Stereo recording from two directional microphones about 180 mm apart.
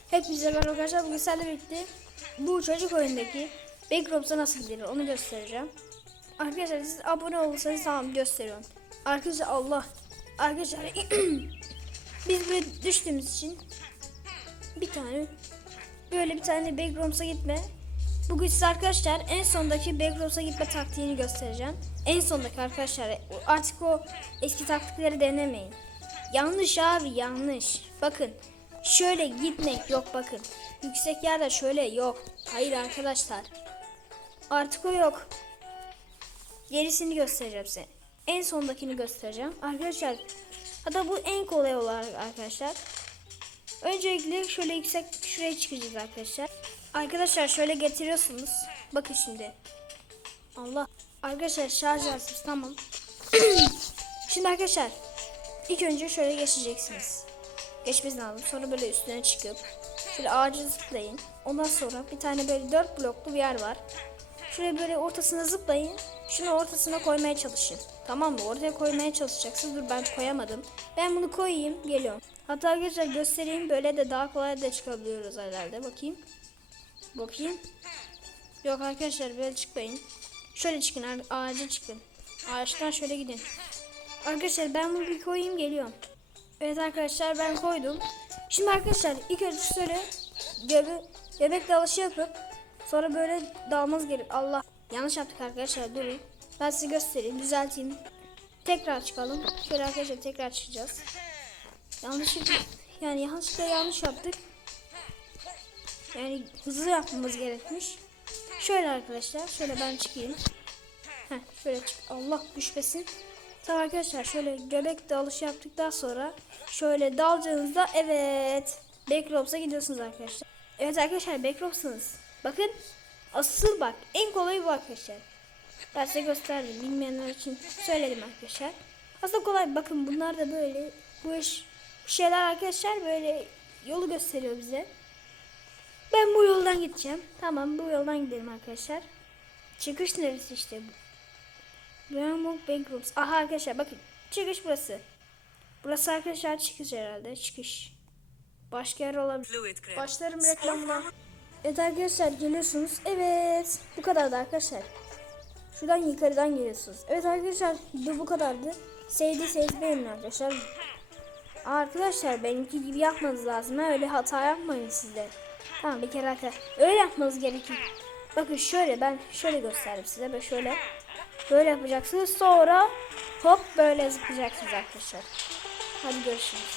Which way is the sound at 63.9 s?
45° left (ahead or behind).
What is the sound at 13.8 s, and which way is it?
Music, 45° left (ahead or behind).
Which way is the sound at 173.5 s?
Centre (ahead or behind).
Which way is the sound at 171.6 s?
Centre (ahead or behind).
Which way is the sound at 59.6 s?
45° left (ahead or behind).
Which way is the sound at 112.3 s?
5° right (ahead or behind).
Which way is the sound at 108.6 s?
5° right (ahead or behind).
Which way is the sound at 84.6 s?
5° right (ahead or behind).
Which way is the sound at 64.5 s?
5° right (ahead or behind).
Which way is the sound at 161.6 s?
Centre (ahead or behind).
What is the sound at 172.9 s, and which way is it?
Speech, 50° left (ahead or behind).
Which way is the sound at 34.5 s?
5° right (ahead or behind).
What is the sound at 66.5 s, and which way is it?
A woman's voice, 5° right (ahead or behind).